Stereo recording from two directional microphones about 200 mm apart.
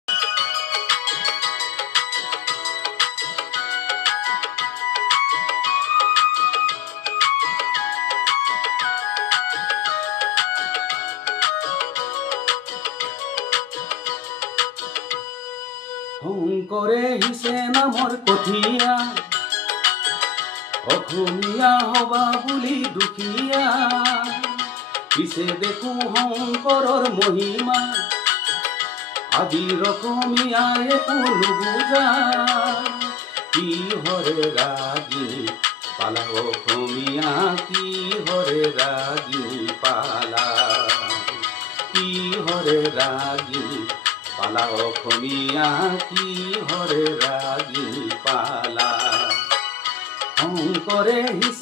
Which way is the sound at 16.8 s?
25° right (ahead or behind).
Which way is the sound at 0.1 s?
15° left (ahead or behind).